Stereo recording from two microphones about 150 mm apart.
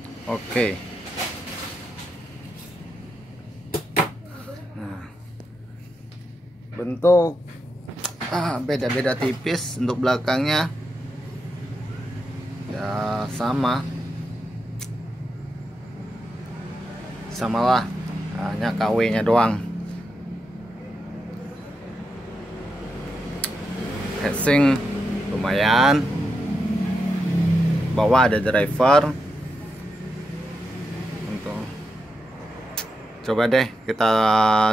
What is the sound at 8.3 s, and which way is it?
Speech, 5° left (ahead or behind).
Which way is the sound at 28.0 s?
5° left (ahead or behind).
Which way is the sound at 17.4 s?
Centre (ahead or behind).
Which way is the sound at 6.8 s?
15° left (ahead or behind).